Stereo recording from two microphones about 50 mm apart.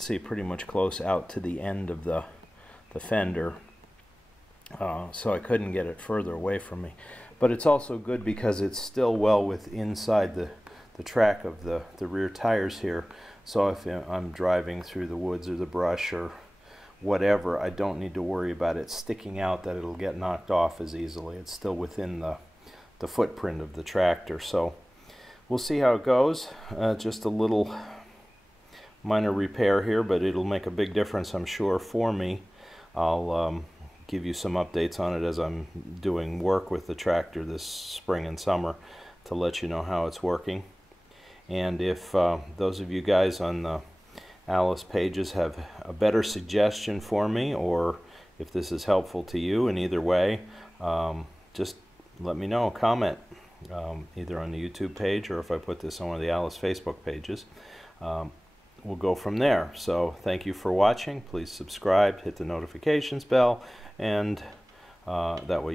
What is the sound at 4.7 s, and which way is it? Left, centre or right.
Speech, left.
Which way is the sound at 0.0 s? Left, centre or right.
Centre.